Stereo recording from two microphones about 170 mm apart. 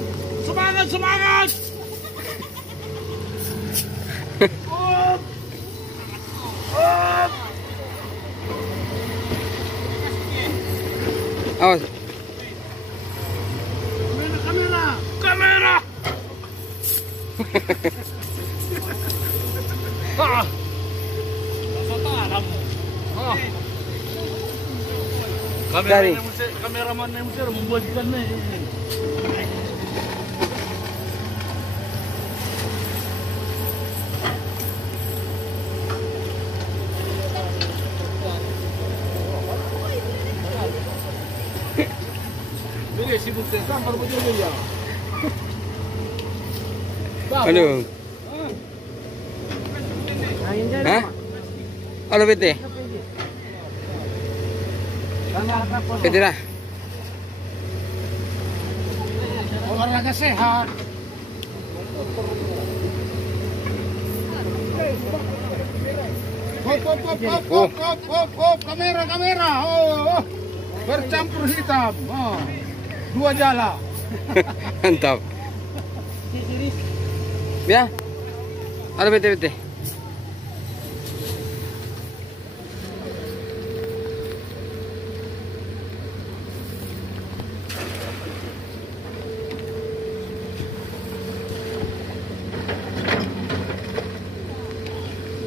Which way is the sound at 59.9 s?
40° right (ahead or behind).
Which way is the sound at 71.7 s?
5° right (ahead or behind).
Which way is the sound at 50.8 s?
5° left (ahead or behind).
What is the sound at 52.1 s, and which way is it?
A man's voice, centre (ahead or behind).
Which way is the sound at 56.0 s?
Centre (ahead or behind).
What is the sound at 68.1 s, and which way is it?
Speech, 15° right (ahead or behind).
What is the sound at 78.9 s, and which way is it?
Speech, centre (ahead or behind).